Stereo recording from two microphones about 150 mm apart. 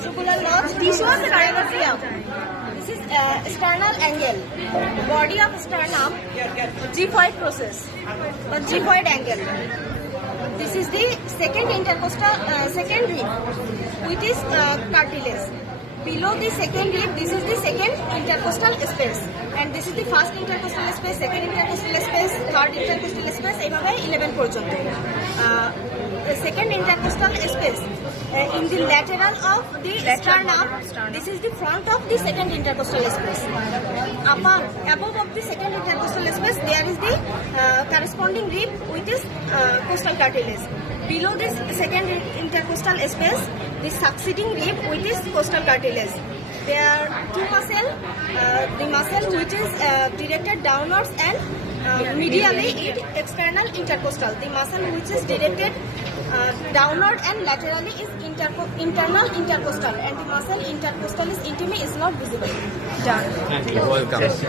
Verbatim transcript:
Launched tissues rhinosium. This is uh, sternal angle. Body of sternum, gyphoid process, or gyphoid angle. This is the second intercostal uh, second rib, which is uh, cartilage. Below the second rib, this is the second intercostal space, and this is the first intercostal space, second intercostal space, third intercostal space. এইভাবে eleven পর্যন্ত. The second intercostal space uh, in the lateral of the sternum. This is the front of the second intercostal space. Above, above of the second intercostal space, there is the uh, corresponding rib, which is uh, costal cartilage. Below this second intercostal space, the succeeding rib, which is costal cartilage. There are two muscles. Uh, the muscle which is uh, directed downwards and uh, medially is external intercostal. The muscle which is directed uh, downward and laterally is interco internal intercostal, and the muscle intercostal is intimae is not visible. Done. You're welcome.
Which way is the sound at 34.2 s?
45° left (ahead or behind).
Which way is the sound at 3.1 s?
35° left (ahead or behind).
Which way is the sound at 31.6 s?
45° left (ahead or behind).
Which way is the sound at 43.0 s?
50° left (ahead or behind).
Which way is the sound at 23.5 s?
40° left (ahead or behind).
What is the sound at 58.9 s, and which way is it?
A woman's voice, 35° left (ahead or behind).